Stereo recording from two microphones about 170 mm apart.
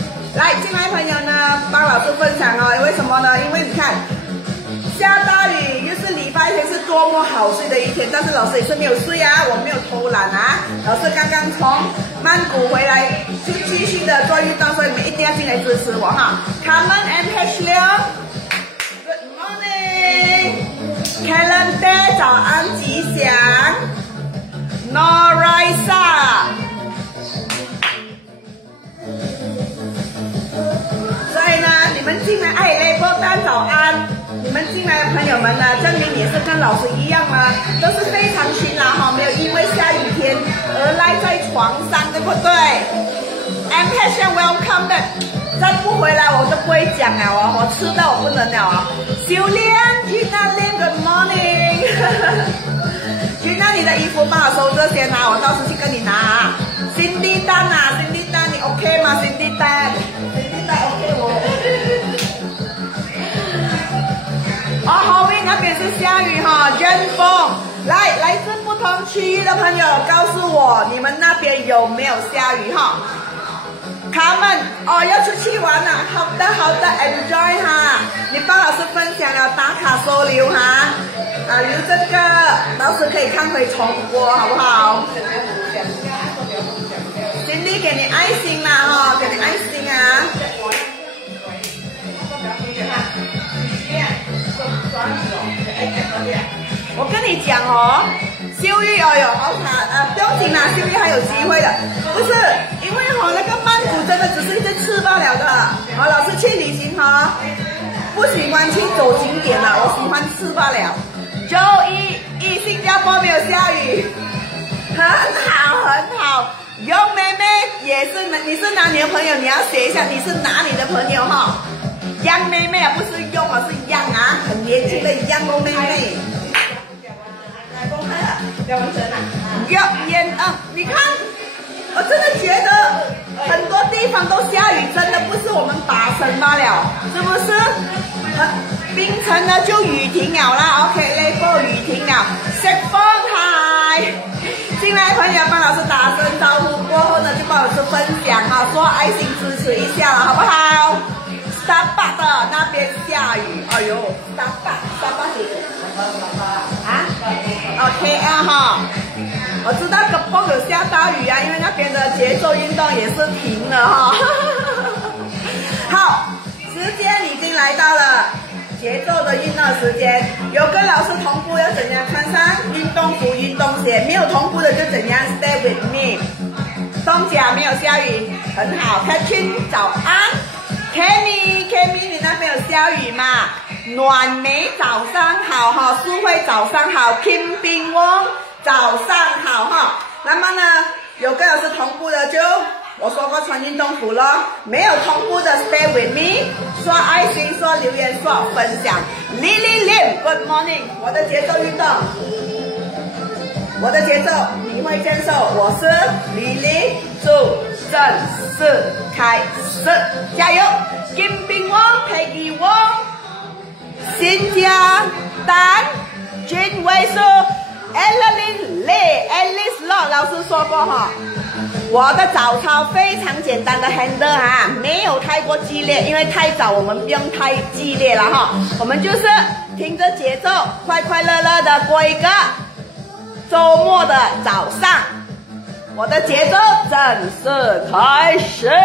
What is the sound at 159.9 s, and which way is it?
Speech, 10° right (ahead or behind).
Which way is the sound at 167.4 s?
15° right (ahead or behind).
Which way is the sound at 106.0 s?
15° right (ahead or behind).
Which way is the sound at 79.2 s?
15° right (ahead or behind).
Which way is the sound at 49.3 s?
10° right (ahead or behind).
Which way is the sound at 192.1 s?
10° right (ahead or behind).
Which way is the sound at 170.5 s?
10° right (ahead or behind).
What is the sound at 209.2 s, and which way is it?
A woman's voice, 5° right (ahead or behind).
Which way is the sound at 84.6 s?
10° right (ahead or behind).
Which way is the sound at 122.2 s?
10° right (ahead or behind).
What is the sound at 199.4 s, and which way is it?
A woman's voice, centre (ahead or behind).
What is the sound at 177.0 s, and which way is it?
A woman's voice, 10° right (ahead or behind).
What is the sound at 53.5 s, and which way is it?
Speech, 10° right (ahead or behind).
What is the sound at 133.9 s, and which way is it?
A woman's voice, 10° right (ahead or behind).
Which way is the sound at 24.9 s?
5° right (ahead or behind).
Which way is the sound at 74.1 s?
5° right (ahead or behind).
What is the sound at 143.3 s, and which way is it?
Music, 10° right (ahead or behind).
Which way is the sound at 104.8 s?
10° right (ahead or behind).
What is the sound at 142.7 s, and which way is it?
Speech, 10° right (ahead or behind).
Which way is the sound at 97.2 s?
10° right (ahead or behind).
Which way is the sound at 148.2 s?
10° right (ahead or behind).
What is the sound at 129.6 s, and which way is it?
Music, 5° right (ahead or behind).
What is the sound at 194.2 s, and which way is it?
A woman's voice, 15° right (ahead or behind).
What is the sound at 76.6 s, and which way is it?
A woman's voice, 10° right (ahead or behind).